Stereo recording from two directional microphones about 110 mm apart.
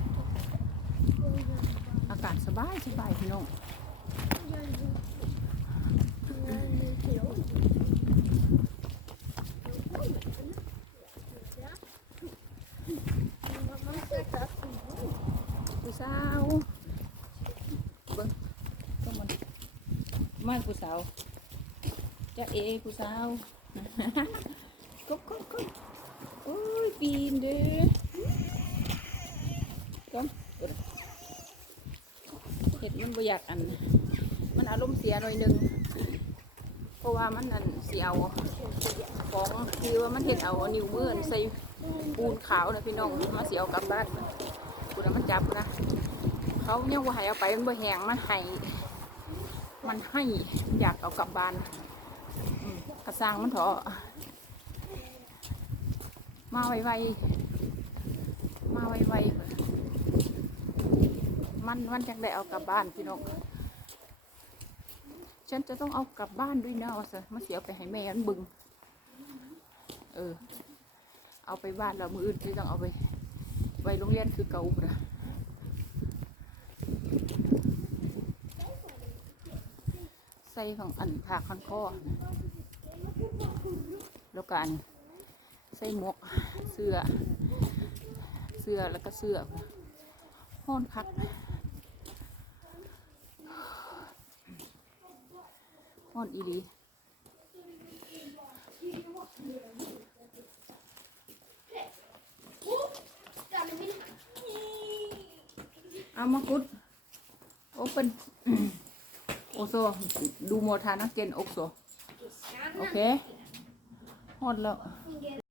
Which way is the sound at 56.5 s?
30° left (ahead or behind).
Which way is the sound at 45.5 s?
35° right (ahead or behind).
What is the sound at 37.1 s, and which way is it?
Speech, 30° left (ahead or behind).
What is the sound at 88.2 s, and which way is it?
Speech, 30° left (ahead or behind).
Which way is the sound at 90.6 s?
35° left (ahead or behind).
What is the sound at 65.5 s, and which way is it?
Speech, 30° left (ahead or behind).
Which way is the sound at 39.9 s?
35° left (ahead or behind).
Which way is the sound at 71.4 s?
30° left (ahead or behind).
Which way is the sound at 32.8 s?
45° left (ahead or behind).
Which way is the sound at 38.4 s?
65° right (ahead or behind).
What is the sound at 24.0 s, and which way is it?
Speech, 40° left (ahead or behind).